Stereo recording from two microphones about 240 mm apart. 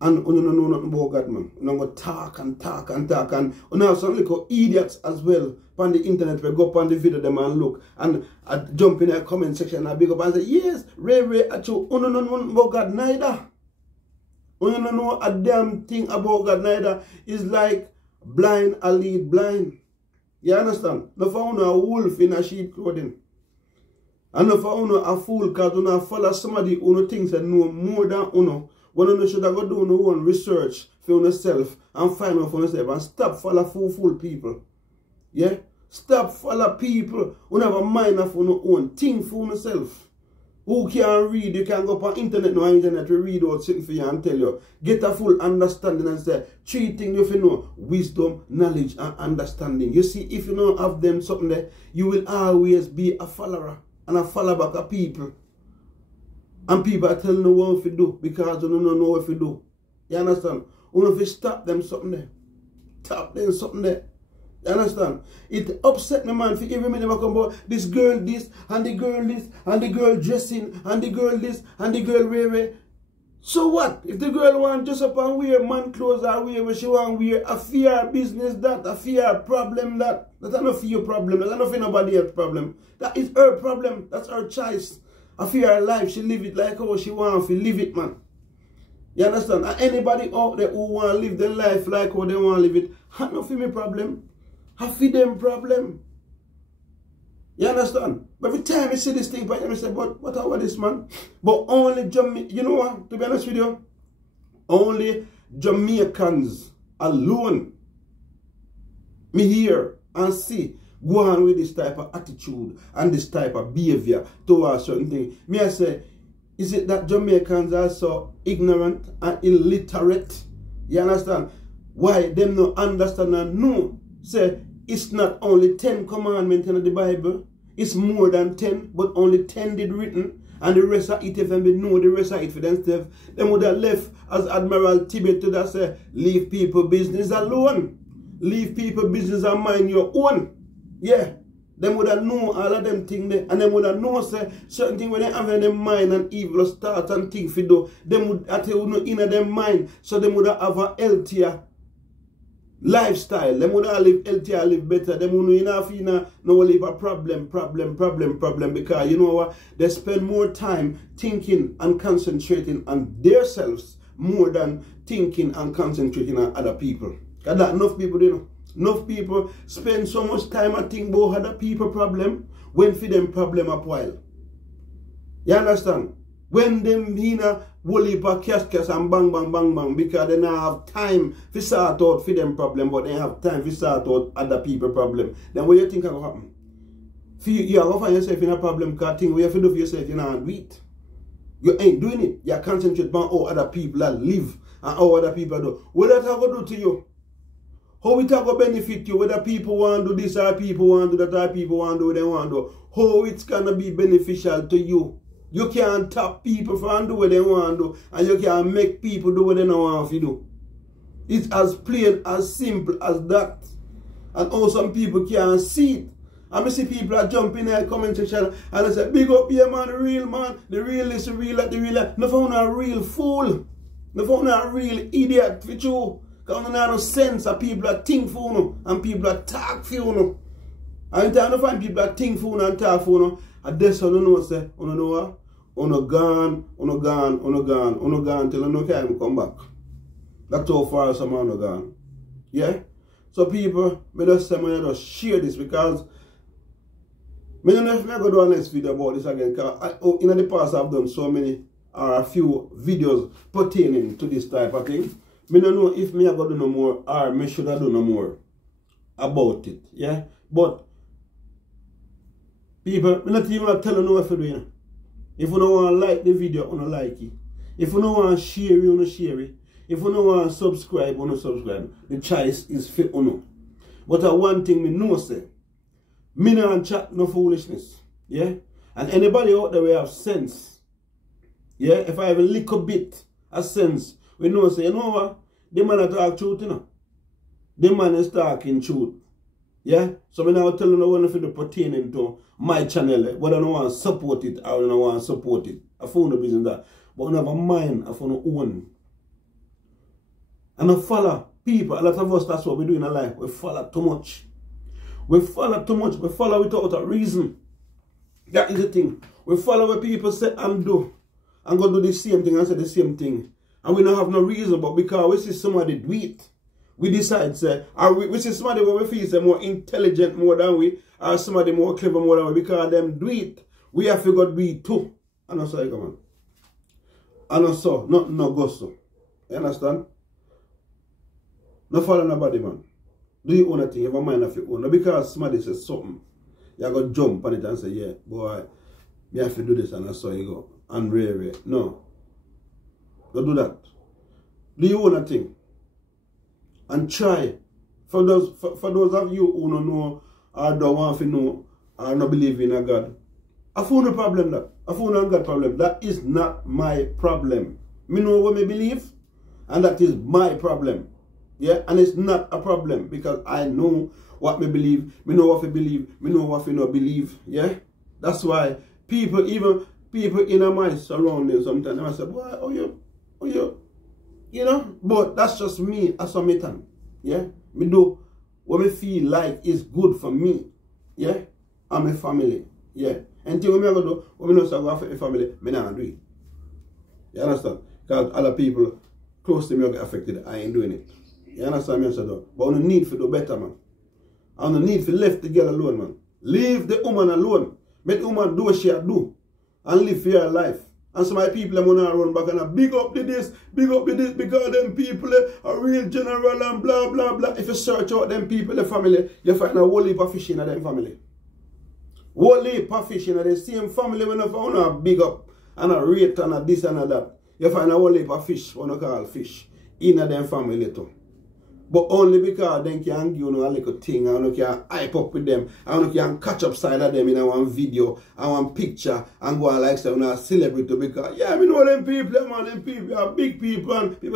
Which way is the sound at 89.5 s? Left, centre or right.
Centre.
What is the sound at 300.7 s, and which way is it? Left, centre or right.
Speech, centre.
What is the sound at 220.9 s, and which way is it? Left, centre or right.
Speech, centre.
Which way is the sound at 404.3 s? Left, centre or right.
Centre.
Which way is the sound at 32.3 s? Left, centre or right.
Centre.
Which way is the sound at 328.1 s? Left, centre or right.
Centre.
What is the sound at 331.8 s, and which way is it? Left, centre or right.
A man's voice, centre.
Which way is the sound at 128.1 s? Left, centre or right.
Centre.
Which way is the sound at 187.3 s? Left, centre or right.
Centre.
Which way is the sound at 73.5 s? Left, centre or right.
Centre.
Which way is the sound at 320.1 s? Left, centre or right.
Centre.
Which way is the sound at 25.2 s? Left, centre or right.
Centre.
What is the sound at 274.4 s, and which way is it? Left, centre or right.
Speech, centre.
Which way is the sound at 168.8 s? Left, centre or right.
Centre.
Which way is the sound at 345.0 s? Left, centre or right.
Centre.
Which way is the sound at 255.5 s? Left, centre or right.
Centre.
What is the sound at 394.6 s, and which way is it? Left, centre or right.
A man's voice, centre.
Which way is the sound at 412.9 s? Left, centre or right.
Centre.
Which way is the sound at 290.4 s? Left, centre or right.
Centre.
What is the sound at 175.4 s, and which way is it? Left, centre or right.
A man's voice, centre.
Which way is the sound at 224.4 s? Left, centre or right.
Centre.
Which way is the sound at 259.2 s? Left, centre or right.
Centre.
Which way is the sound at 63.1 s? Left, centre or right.
Right.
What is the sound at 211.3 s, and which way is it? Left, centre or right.
Speech, centre.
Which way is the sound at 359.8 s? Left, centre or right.
Centre.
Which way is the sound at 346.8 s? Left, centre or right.
Centre.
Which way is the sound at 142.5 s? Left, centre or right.
Centre.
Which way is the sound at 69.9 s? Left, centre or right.
Centre.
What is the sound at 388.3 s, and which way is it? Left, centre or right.
A man's voice, right.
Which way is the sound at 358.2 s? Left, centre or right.
Right.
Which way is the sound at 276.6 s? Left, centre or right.
Centre.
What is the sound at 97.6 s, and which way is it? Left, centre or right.
Speech, centre.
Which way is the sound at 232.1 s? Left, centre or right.
Centre.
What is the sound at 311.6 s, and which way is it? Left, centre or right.
Speech, centre.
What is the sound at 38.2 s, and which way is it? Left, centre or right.
Speech, centre.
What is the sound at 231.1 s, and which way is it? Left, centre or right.
A man's voice, right.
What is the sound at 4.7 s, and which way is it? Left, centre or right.
Speech, centre.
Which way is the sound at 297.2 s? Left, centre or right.
Centre.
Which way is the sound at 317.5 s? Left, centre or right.
Centre.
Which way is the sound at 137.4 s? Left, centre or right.
Centre.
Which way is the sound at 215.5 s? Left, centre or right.
Centre.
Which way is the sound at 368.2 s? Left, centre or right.
Centre.